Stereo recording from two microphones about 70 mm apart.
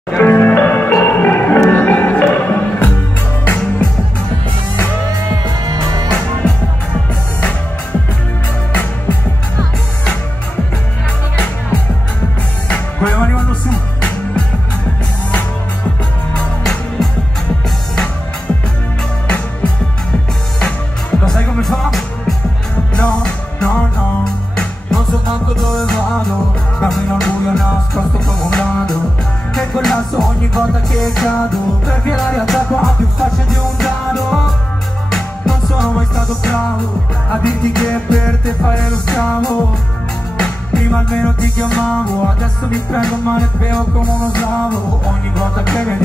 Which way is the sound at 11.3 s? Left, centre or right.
Centre.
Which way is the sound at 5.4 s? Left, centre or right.
Right.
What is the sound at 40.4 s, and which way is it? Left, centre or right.
Music, centre.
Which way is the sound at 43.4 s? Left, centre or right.
Centre.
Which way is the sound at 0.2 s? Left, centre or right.
Left.